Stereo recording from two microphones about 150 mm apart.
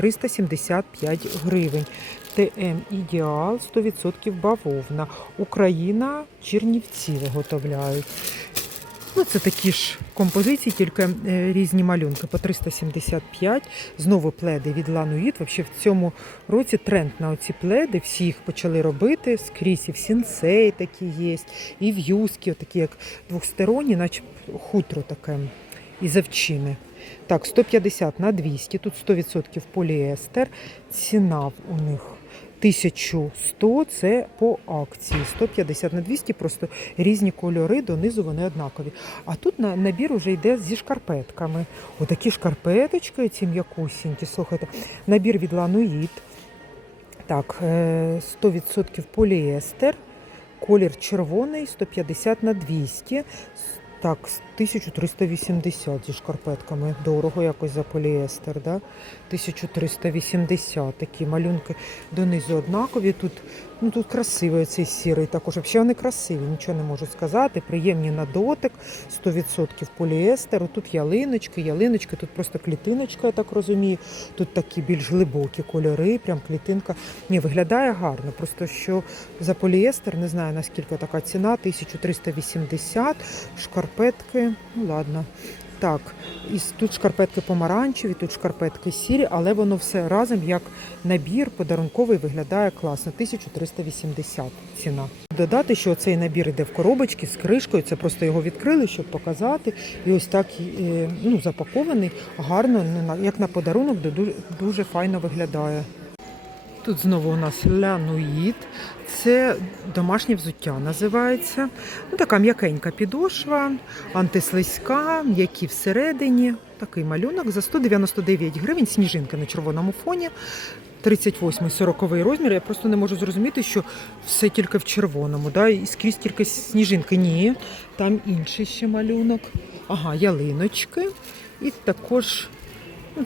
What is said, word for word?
триста сімдесят п'ять гривень. Т М Ідеал сто відсотків бавовна. Україна, Чернівці виготовляють. Ну, це такі ж композиції, тільки різні малюнки по триста сімдесят п'ять. Знову пледи від Лануїд. Взагалі в цьому році тренд на оці пледи. Всі їх почали робити скрізь. І в сінсей такі є, і в юзкі, такі як двосторонні, наче хутро таке із овчини. Так, сто п'ятдесят на двісті, тут сто відсотків поліестер. Ціна у них тисяча сто, це по акції. сто п'ятдесят на двісті, просто різні кольори, донизу вони однакові. А тут набір вже йде зі шкарпетками. Отакі шкарпеточки, ці м'якусінькі, слухайте. Набір від Лануїд. Так, сто відсотків поліестер. Колір червоний, сто п'ятдесят на двісті. Так, тисяча триста вісімдесят зі шкарпетками. Дорого якось за поліестер, да? тисяча триста вісімдесят. Такі малюнки донизу однакові. Тут, ну, тут красивий цей сірий також. Взагалі вони красиві, нічого не можу сказати. Приємні на дотик, сто відсотків поліестеру. Тут ялиночки, ялиночки, тут просто клітиночка, я так розумію. Тут такі більш глибокі кольори, прям клітинка. Ні, виглядає гарно. Просто що за поліестер, не знаю наскільки така ціна, тисяча триста вісімдесят. Шкарпетки, ну ладно. Так, і тут шкарпетки помаранчеві, тут шкарпетки сірі, але воно все разом як набір подарунковий виглядає класно. тисяча триста вісімдесят ціна. Додати, що цей набір йде в коробочці з кришкою, це просто його відкрили, щоб показати. І ось так, ну, запакований, гарно, як на подарунок, дуже, дуже файно виглядає. Тут знову у нас Лануїд. Це домашнє взуття називається. Ну, така м'якенька підошва, антислизька, м'які всередині. Такий малюнок за сто дев'яносто дев'ять гривень, сніжинка на червоному фоні. тридцять восьмий сороковий розмір. Я просто не можу зрозуміти, що все тільки в червоному. Да? І скрізь тільки сніжинки. Ні, там інший ще малюнок. Ага, ялиночки. І також... Ну,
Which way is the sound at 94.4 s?
10° left (ahead or behind).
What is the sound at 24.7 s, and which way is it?
Speech, 25° left (ahead or behind).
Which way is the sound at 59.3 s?
5° left (ahead or behind).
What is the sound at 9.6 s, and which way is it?
Speech, centre (ahead or behind).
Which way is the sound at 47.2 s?
15° left (ahead or behind).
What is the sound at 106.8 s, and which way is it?
Speech, 35° left (ahead or behind).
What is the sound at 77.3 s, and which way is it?
Speech, 15° left (ahead or behind).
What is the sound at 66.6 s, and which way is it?
Speech, 20° left (ahead or behind).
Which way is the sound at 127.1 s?
30° left (ahead or behind).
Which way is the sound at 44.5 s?
15° left (ahead or behind).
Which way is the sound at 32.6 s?
Centre (ahead or behind).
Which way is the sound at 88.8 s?
30° left (ahead or behind).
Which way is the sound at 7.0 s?
Centre (ahead or behind).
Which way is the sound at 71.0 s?
5° left (ahead or behind).